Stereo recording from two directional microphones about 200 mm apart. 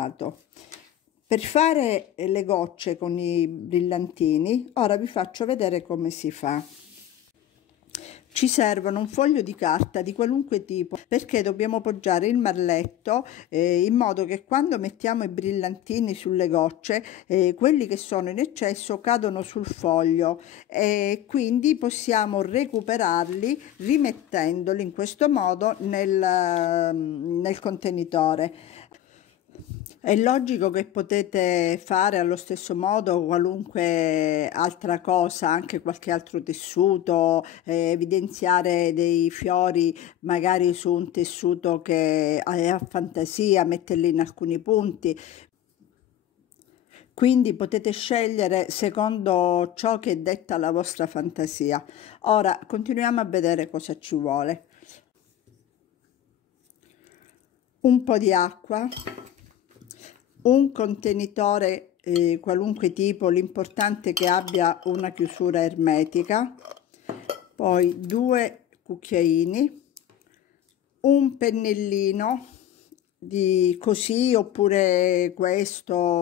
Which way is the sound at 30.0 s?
35° left (ahead or behind).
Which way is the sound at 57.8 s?
30° left (ahead or behind).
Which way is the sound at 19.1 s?
30° left (ahead or behind).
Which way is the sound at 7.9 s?
30° left (ahead or behind).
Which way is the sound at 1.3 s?
30° left (ahead or behind).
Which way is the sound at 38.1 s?
35° left (ahead or behind).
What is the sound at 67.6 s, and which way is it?
Speech, 40° left (ahead or behind).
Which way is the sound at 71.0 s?
35° left (ahead or behind).